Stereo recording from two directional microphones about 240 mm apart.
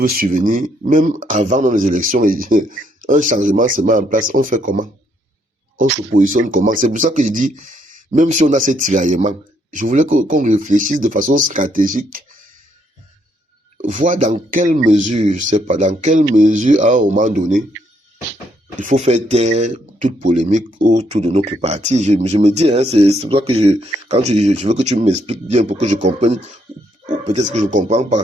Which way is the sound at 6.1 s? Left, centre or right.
Right.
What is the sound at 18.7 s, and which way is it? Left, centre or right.
Speech, right.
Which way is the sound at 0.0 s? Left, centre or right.
Right.